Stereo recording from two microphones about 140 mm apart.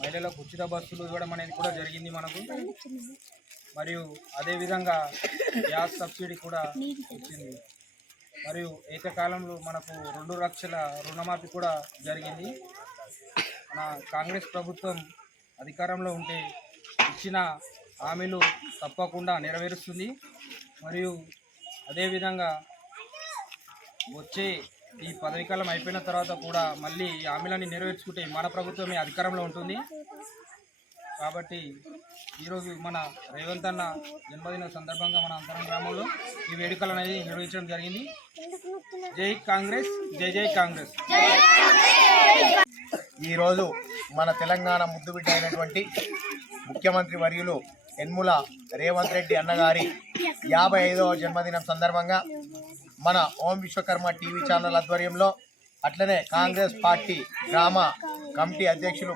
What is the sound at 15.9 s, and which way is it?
Speech, 15° left (ahead or behind).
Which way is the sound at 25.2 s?
5° left (ahead or behind).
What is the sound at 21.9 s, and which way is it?
Speech, centre (ahead or behind).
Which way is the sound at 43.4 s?
5° left (ahead or behind).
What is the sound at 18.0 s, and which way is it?
Speech, 10° left (ahead or behind).